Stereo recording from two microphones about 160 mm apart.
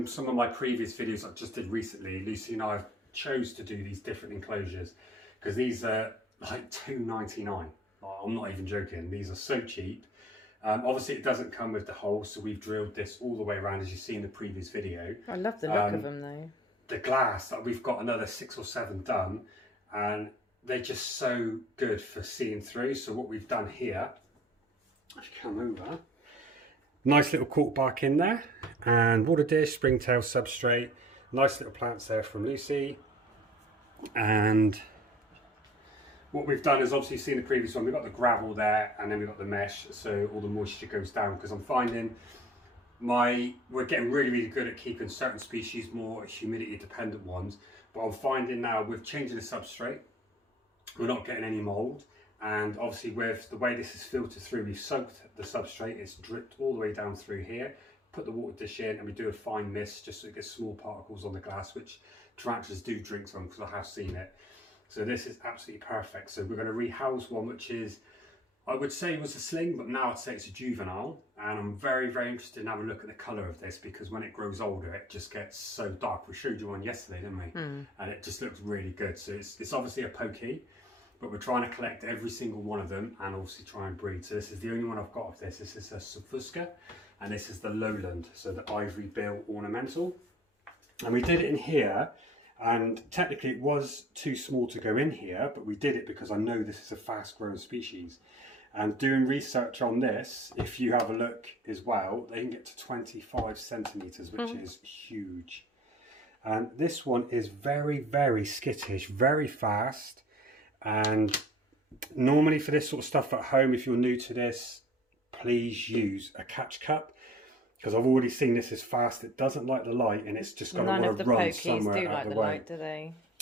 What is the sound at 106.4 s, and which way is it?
Speech, 45° right (ahead or behind).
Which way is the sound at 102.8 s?
45° right (ahead or behind).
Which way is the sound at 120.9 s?
10° left (ahead or behind).